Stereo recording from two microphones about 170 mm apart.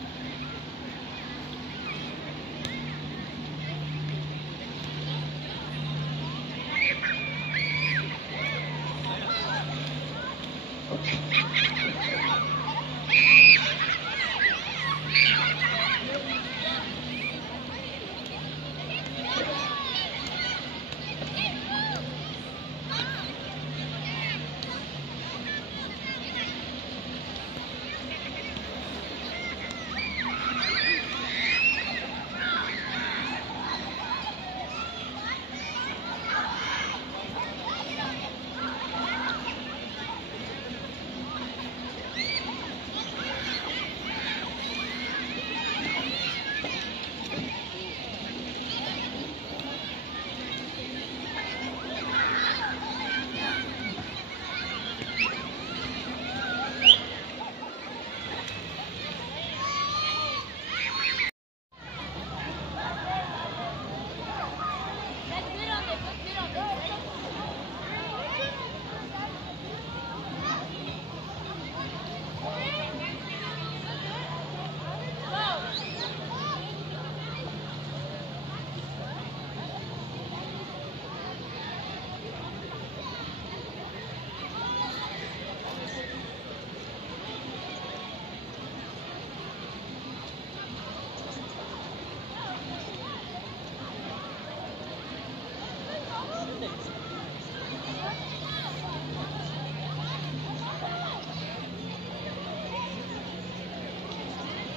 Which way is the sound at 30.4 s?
90° left.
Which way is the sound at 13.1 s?
75° left (ahead or behind).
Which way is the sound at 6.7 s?
90° left.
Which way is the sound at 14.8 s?
90° left.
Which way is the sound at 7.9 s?
90° left.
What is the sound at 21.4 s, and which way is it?
Music, 55° left (ahead or behind).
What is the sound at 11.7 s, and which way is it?
Music, 90° left.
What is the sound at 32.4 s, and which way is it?
Crow, 85° left.